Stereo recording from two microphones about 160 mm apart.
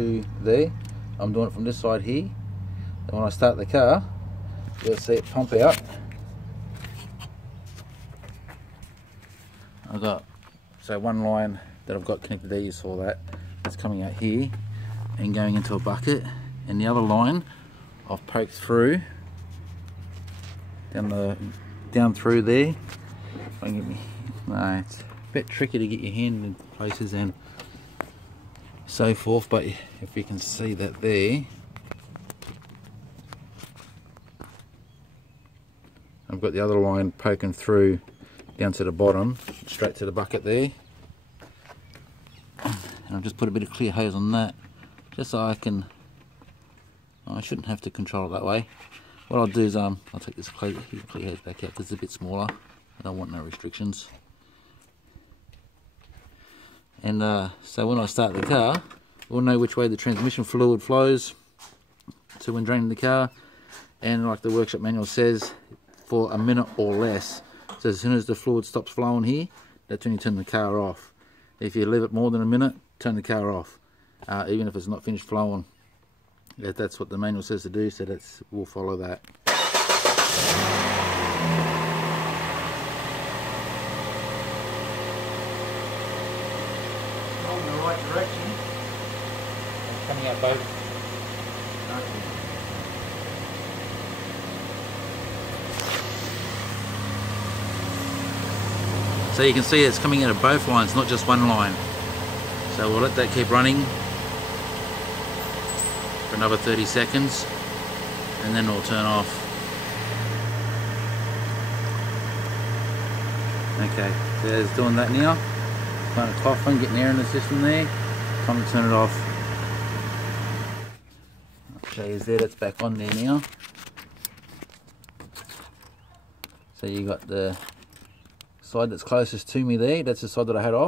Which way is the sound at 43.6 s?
30° left (ahead or behind).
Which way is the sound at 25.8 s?
40° left (ahead or behind).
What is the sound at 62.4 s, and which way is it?
Speech, 30° left (ahead or behind).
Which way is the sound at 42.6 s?
30° left (ahead or behind).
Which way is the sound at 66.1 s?
20° left (ahead or behind).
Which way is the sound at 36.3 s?
10° left (ahead or behind).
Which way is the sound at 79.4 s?
5° right (ahead or behind).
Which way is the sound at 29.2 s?
85° left.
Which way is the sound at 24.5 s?
20° right (ahead or behind).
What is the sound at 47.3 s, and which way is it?
Speech, 25° left (ahead or behind).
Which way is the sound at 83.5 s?
10° right (ahead or behind).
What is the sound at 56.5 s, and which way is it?
Speech, 35° left (ahead or behind).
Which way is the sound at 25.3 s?
20° left (ahead or behind).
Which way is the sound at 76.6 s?
25° left (ahead or behind).